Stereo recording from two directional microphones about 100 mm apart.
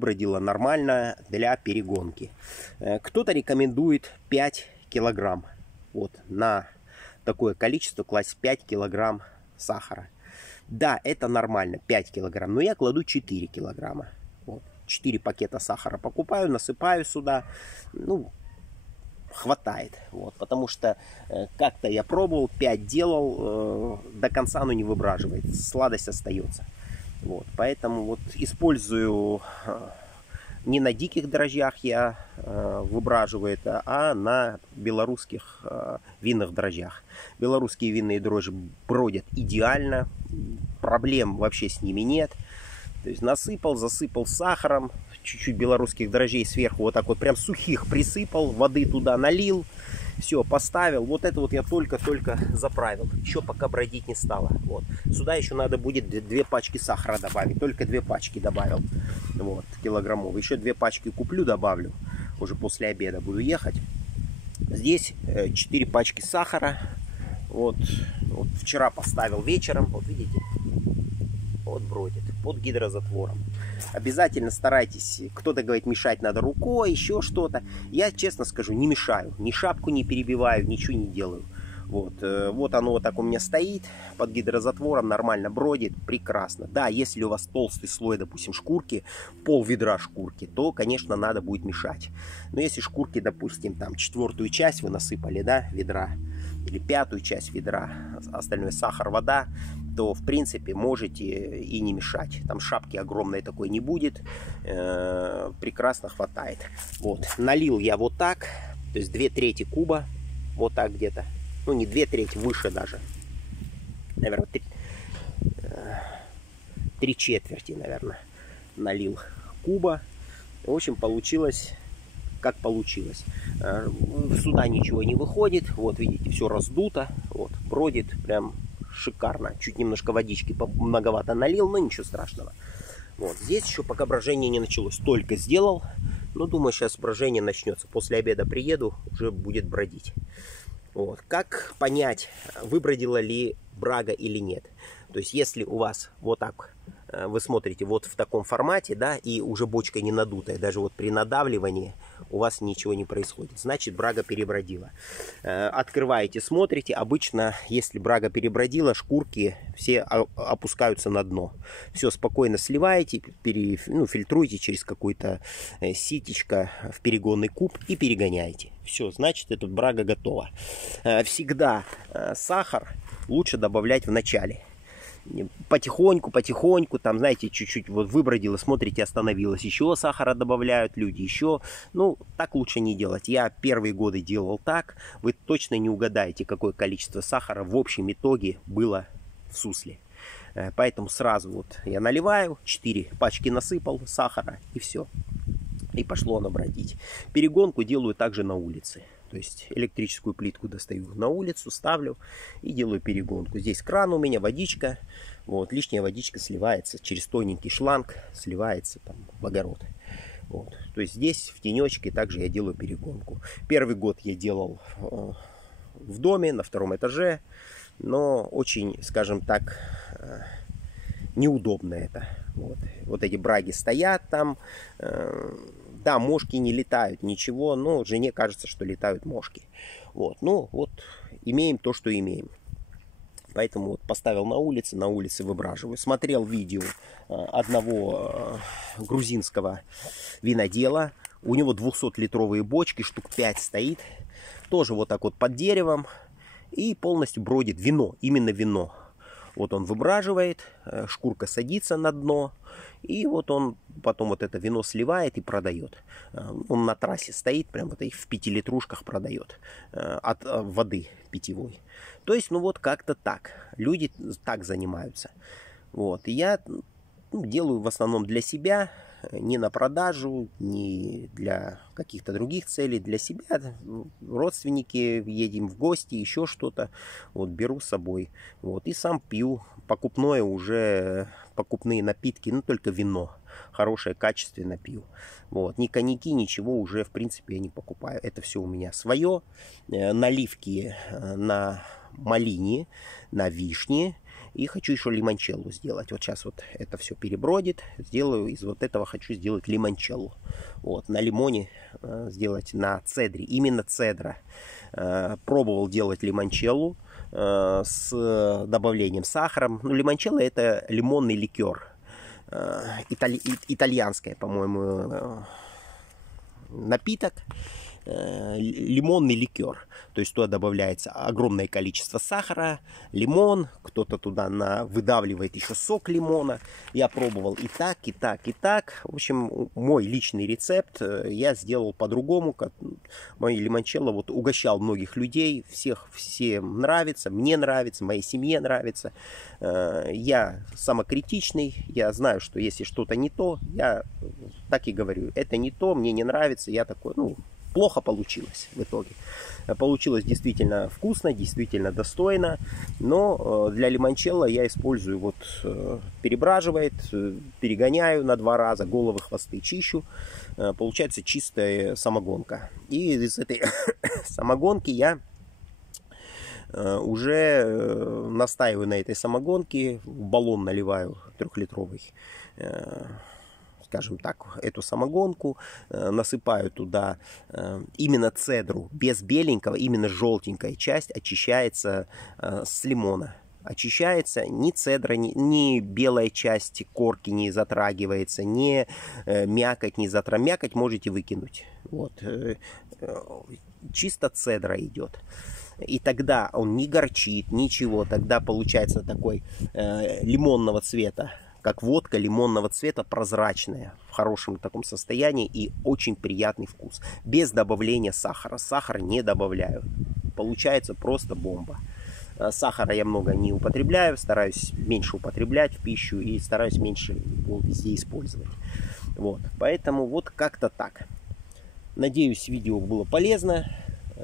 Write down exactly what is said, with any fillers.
выбродила нормально для перегонки. Кто-то рекомендует пять килограмм. Вот на такое количество класть пять килограмм сахара. Да, это нормально, пять килограмм, но я кладу четыре килограмма. Вот, четыре пакета сахара покупаю, насыпаю сюда. Ну, хватает. Вот, потому что э, как-то я пробовал, пять делал, э, до конца оно не выбраживает. Сладость остается. Вот, поэтому вот использую э, не на диких дрожжах я э, выбраживаю это, а на белорусских э, винных дрожжах. Белорусские винные дрожжи бродят идеально. Проблем вообще с ними нет. То есть насыпал, засыпал сахаром, чуть-чуть белорусских дрожжей сверху, вот так вот прям сухих присыпал, воды туда налил, все, поставил. Вот это вот я только-только заправил, еще пока бродить не стало. Вот. Сюда еще надо будет две пачки сахара добавить, только две пачки добавил, вот, килограммовые. Еще две пачки куплю, добавлю, уже после обеда буду ехать. Здесь четыре пачки сахара, вот, вот вчера поставил вечером, вот видите. Вот бродит под гидрозатвором. Обязательно старайтесь, кто-то говорит, мешать надо рукой, еще что-то. Я честно скажу, не мешаю, ни шапку не перебиваю, ничего не делаю. Вот, вот оно вот так у меня стоит под гидрозатвором, нормально бродит, прекрасно. Да, если у вас толстый слой, допустим, шкурки, пол ведра шкурки, то, конечно, надо будет мешать. Но если шкурки, допустим, там четвертую часть вы насыпали, да, ведра, или пятую часть ведра, остальное сахар, вода, то, в принципе, можете и не мешать. Там шапки огромной такой не будет, э-э, прекрасно хватает. Вот, налил я вот так, то есть две трети куба, вот так где-то. Ну, не две трети, выше даже. Наверное, три, три четверти, наверное, налил куба. В общем, получилось, как получилось. Сюда ничего не выходит. Вот, видите, все раздуто. Вот, бродит прям шикарно. Чуть немножко водички многовато налил, но ничего страшного. Вот, здесь еще пока брожение не началось. Только сделал. Но, думаю, сейчас брожение начнется. После обеда приеду, уже будет бродить. Вот. Как понять, выбродила ли брага или нет? То есть, если у вас вот так, вы смотрите вот в таком формате, да, и уже бочка не надутая, даже вот при надавливании у вас ничего не происходит, значит, брага перебродила. Открываете, смотрите. Обычно, если брага перебродила, шкурки все опускаются на дно. Все спокойно сливаете, пере, ну, фильтруете через какую-то ситечко в перегонный куб и перегоняете. Все, значит, эта брага готова. Всегда сахар лучше добавлять в начале. Потихоньку, потихоньку, там, знаете, чуть-чуть вот выбродило, смотрите, остановилось, еще сахара добавляют люди, еще, ну, так лучше не делать. Я первые годы делал так, вы точно не угадаете, какое количество сахара в общем итоге было в сусле. Поэтому сразу вот я наливаю, четыре пачки насыпал сахара и все. И пошло оно бродить. Перегонку делаю также на улице. То есть электрическую плитку достаю на улицу, ставлю и делаю перегонку. Здесь кран у меня, водичка. Вот, лишняя водичка сливается через тоненький шланг, сливается там в огород. Вот. То есть здесь в тенечке также я делаю перегонку. Первый год я делал э, в доме, на втором этаже. Но очень, скажем так, э, неудобно это. Вот. Вот эти браги стоят там. Э, Да, мошки не летают, ничего, но жене кажется, что летают мошки. Вот, ну вот, имеем то, что имеем. Поэтому вот поставил на улице, на улице выбраживаю. Смотрел видео одного грузинского винодела. У него двухсотлитровые бочки, штук пять стоит. Тоже вот так вот под деревом. И полностью бродит вино, именно вино. Вот он выбраживает, шкурка садится на дно. И вот он потом вот это вино сливает и продает. Он на трассе стоит, прям вот их в пятилитрушках продает. От воды питьевой. То есть, ну вот как-то так. Люди так занимаются. Вот. И я ну, делаю в основном для себя. Не на продажу, не для каких-то других целей. Для себя. Родственники, едем в гости, еще что-то. Вот беру с собой. Вот. И сам пью. Покупное уже, покупные напитки, ну только вино. Хорошее, качественно пью. Вот. Ни коньяки, ничего уже в принципе я не покупаю. Это все у меня свое. Наливки на малине, на вишне. И хочу еще лимончеллу сделать. Вот сейчас вот это все перебродит. Сделаю из вот этого, хочу сделать лимончеллу. Вот, на лимоне э, сделать, на цедре. Именно цедра. Э, пробовал делать лимончеллу э, с добавлением сахара. Ну, лимончелло это лимонный ликер. Э, итали, итальянская, по-моему, э, напиток. Лимонный ликер. То есть туда добавляется огромное количество сахара, лимон, кто-то туда на... выдавливает еще сок лимона. Я пробовал и так, и так, и так. В общем, мой личный рецепт я сделал по-другому. Мой лимончелло вот угощал многих людей, всех, всем нравится, мне нравится, моей семье нравится. Я самокритичный, я знаю, что если что-то не то, я так и говорю, это не то, мне не нравится, я такой, ну, плохо получилось в итоге. Получилось действительно вкусно, действительно достойно. Но для лимончелло я использую вот перебраживает, перегоняю на два раза, головы, хвосты чищу. Получается чистая самогонка. И из этой самогонки я уже настаиваю на этой самогонке. В баллон наливаю трехлитровый, скажем так, эту самогонку, насыпаю туда именно цедру, без беленького, именно желтенькая часть очищается с лимона. Очищается, ни цедра, ни, ни белая часть корки не затрагивается, ни мякоть не затрагивается. Мякоть можете выкинуть. Вот. Чисто цедра идет. И тогда он не горчит, ничего. Тогда получается такой э, лимонного цвета, как водка лимонного цвета, прозрачная, в хорошем таком состоянии и очень приятный вкус. Без добавления сахара. Сахар не добавляю. Получается просто бомба. Сахара я много не употребляю, стараюсь меньше употреблять в пищу и стараюсь меньше его везде использовать. Вот. Поэтому вот как-то так. Надеюсь, видео было полезно.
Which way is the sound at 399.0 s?
65° left (ahead or behind).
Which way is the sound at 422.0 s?
60° left (ahead or behind).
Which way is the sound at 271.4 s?
25° left (ahead or behind).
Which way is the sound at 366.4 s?
40° left (ahead or behind).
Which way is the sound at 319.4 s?
45° left (ahead or behind).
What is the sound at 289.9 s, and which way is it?
Speech, 60° left (ahead or behind).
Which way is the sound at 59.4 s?
30° left (ahead or behind).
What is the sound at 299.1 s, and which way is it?
Speech, 5° left (ahead or behind).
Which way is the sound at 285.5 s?
30° left (ahead or behind).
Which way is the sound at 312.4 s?
35° left (ahead or behind).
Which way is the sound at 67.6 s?
55° left (ahead or behind).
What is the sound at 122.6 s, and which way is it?
Speech, 30° left (ahead or behind).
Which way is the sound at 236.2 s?
45° left (ahead or behind).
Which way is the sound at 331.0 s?
35° left (ahead or behind).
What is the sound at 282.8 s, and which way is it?
Speech, 15° left (ahead or behind).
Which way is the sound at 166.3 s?
35° left (ahead or behind).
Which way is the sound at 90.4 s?
35° left (ahead or behind).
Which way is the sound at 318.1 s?
90° left.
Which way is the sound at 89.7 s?
25° left (ahead or behind).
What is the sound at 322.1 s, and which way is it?
Speech, 55° left (ahead or behind).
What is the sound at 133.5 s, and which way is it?
Speech, 35° left (ahead or behind).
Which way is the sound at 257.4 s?
15° left (ahead or behind).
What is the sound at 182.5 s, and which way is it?
Speech, 25° left (ahead or behind).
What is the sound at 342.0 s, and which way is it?
Speech, 10° left (ahead or behind).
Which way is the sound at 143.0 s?
35° left (ahead or behind).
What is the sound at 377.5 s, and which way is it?
Speech, 50° left (ahead or behind).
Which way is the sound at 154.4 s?
5° left (ahead or behind).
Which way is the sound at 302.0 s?
25° left (ahead or behind).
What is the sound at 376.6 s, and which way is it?
Speech, 50° left (ahead or behind).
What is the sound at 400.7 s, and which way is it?
Speech, 75° left (ahead or behind).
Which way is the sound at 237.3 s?
80° left.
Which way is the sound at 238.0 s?
60° left (ahead or behind).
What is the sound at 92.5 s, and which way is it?
Speech, 35° left (ahead or behind).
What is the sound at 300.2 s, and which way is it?
Speech, 55° left (ahead or behind).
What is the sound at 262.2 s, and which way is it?
Speech, 15° left (ahead or behind).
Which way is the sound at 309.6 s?
10° left (ahead or behind).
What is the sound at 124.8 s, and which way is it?
Speech, 30° left (ahead or behind).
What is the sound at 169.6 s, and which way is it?
Speech, 80° left.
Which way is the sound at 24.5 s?
25° left (ahead or behind).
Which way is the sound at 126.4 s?
15° left (ahead or behind).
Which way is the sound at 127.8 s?
30° left (ahead or behind).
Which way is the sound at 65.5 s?
35° left (ahead or behind).